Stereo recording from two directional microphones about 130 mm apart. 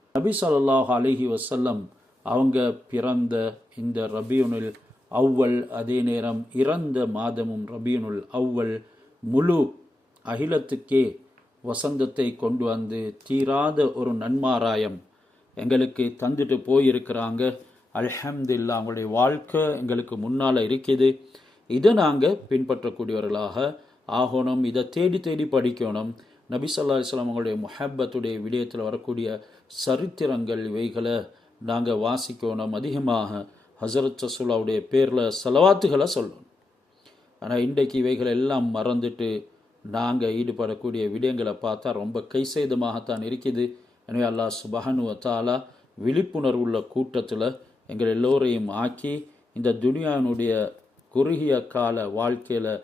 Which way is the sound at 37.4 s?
5° left (ahead or behind).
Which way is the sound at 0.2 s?
10° right (ahead or behind).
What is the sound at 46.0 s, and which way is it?
A man's voice, 5° right (ahead or behind).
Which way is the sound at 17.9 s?
15° left (ahead or behind).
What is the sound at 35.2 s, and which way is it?
A man's voice, 5° left (ahead or behind).